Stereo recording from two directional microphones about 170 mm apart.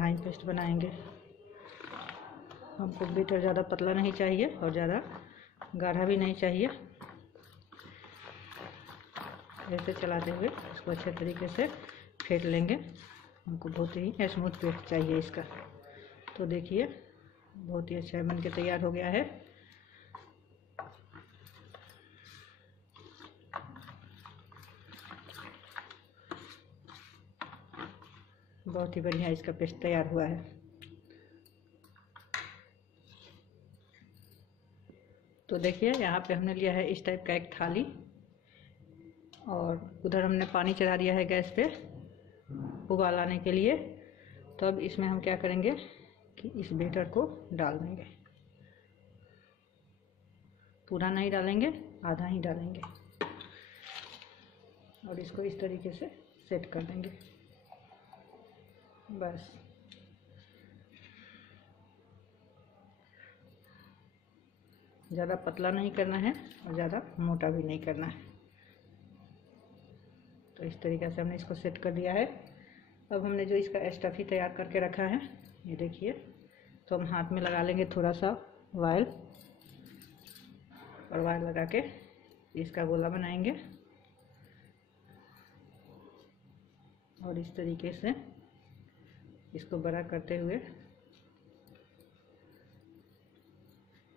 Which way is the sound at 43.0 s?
55° left (ahead or behind).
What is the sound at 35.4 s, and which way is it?
A woman's voice, 50° left (ahead or behind).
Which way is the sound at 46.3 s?
45° left (ahead or behind).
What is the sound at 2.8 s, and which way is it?
A woman's voice, 50° left (ahead or behind).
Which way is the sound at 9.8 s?
50° left (ahead or behind).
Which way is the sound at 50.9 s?
50° left (ahead or behind).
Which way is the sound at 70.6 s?
45° left (ahead or behind).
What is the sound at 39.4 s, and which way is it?
A woman's voice, 45° left (ahead or behind).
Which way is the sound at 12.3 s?
50° left (ahead or behind).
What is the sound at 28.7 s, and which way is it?
A woman's voice, 50° left (ahead or behind).